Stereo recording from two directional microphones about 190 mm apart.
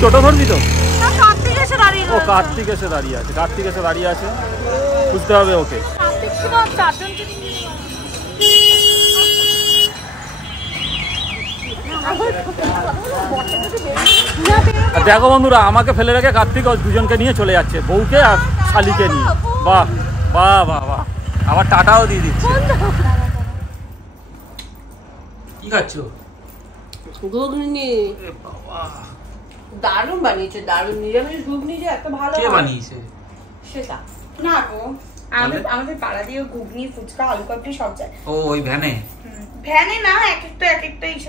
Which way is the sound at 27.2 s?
25° right (ahead or behind).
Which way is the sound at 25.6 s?
15° right (ahead or behind).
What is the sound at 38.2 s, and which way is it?
Speech, 15° right (ahead or behind).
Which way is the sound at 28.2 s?
15° right (ahead or behind).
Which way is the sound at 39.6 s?
Centre (ahead or behind).